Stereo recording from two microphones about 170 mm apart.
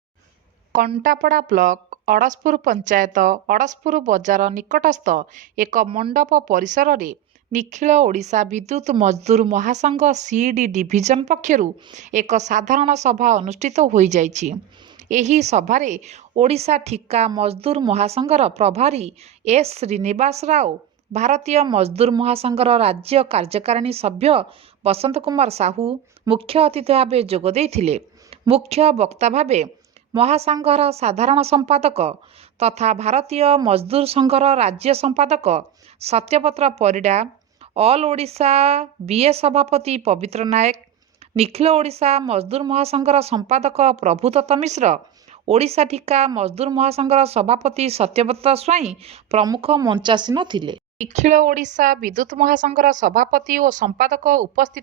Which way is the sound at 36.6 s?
40° right (ahead or behind).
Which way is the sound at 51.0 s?
45° right (ahead or behind).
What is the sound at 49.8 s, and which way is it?
A woman's voice, 30° right (ahead or behind).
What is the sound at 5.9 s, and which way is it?
A woman's voice, 30° right (ahead or behind).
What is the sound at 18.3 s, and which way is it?
Speech, 40° right (ahead or behind).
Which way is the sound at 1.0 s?
55° right (ahead or behind).